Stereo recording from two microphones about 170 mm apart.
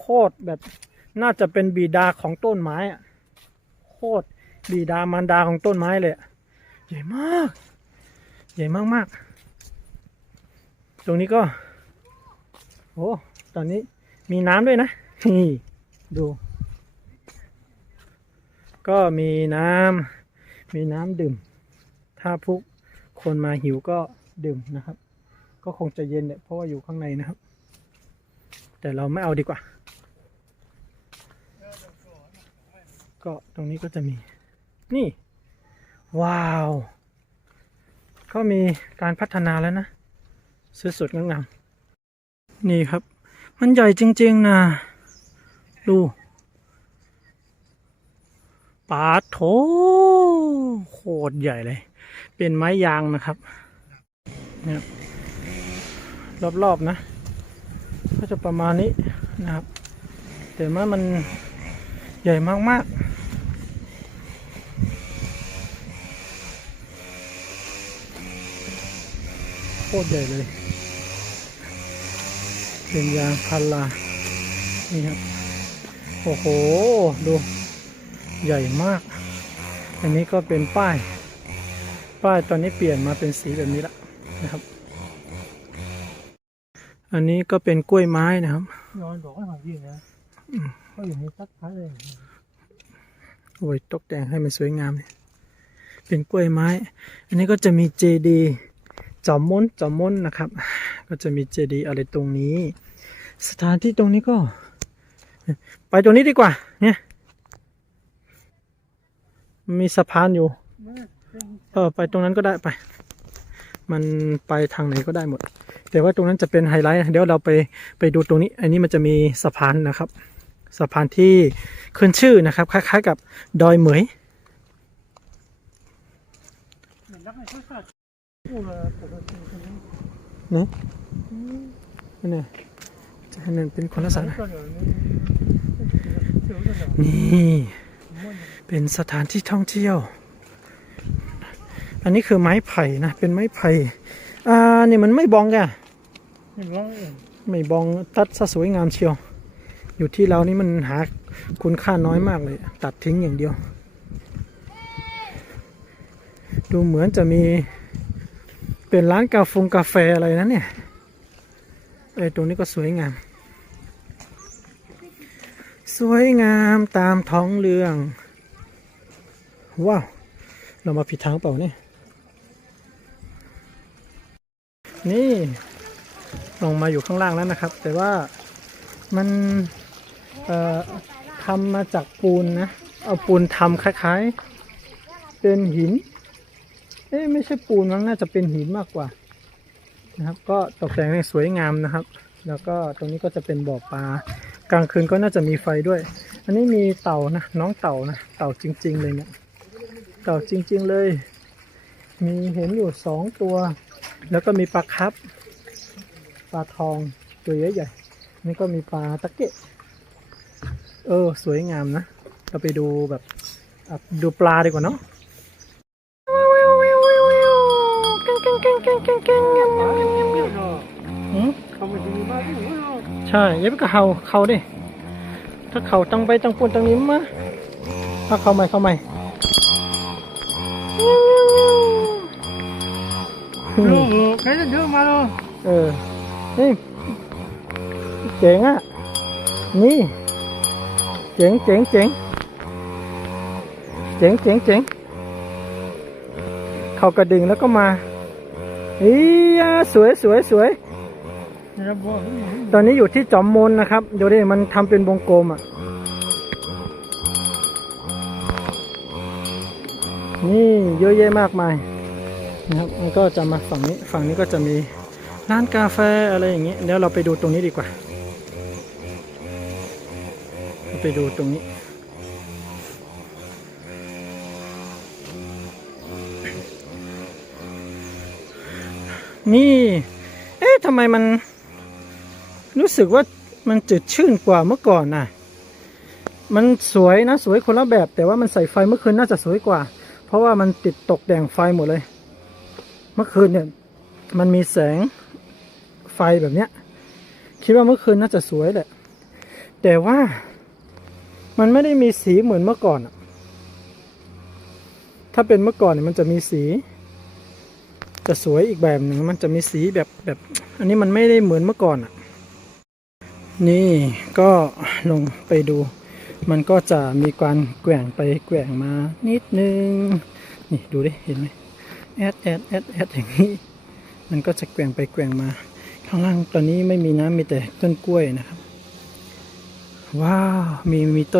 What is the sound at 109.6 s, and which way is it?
Speech, 5° left (ahead or behind).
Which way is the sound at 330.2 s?
5° left (ahead or behind).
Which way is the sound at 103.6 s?
30° left (ahead or behind).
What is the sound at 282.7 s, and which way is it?
Speech, 5° left (ahead or behind).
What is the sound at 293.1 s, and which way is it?
Speech, 10° left (ahead or behind).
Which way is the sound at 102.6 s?
20° left (ahead or behind).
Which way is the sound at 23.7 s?
10° right (ahead or behind).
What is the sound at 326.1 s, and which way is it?
Speech, 5° right (ahead or behind).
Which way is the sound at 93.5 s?
10° left (ahead or behind).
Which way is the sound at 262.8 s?
30° left (ahead or behind).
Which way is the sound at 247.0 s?
15° left (ahead or behind).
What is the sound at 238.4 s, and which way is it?
Speech, 15° left (ahead or behind).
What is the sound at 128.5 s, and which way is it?
Speech, 5° right (ahead or behind).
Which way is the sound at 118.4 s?
Centre (ahead or behind).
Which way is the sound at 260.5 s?
25° left (ahead or behind).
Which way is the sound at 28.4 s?
Centre (ahead or behind).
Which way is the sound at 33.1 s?
10° right (ahead or behind).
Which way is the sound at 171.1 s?
35° left (ahead or behind).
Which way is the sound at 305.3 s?
15° left (ahead or behind).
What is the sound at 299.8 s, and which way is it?
Speech, 10° left (ahead or behind).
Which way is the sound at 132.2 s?
20° left (ahead or behind).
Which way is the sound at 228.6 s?
25° left (ahead or behind).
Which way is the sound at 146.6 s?
45° right (ahead or behind).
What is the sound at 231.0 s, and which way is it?
Music, 10° left (ahead or behind).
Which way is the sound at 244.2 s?
20° left (ahead or behind).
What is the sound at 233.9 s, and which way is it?
Speech, 60° left (ahead or behind).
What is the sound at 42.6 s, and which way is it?
Speech, 5° left (ahead or behind).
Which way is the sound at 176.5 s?
5° right (ahead or behind).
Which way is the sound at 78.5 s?
5° right (ahead or behind).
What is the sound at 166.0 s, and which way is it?
Speech, 15° left (ahead or behind).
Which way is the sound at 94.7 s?
15° left (ahead or behind).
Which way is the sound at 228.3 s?
15° left (ahead or behind).